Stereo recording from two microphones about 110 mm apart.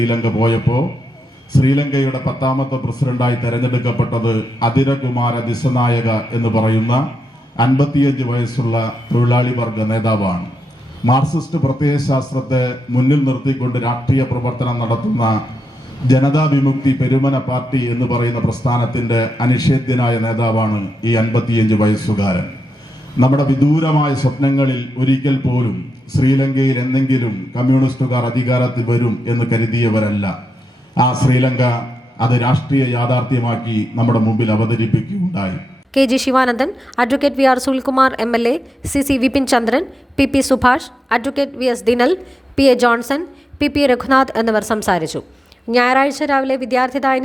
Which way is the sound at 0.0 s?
35° left (ahead or behind).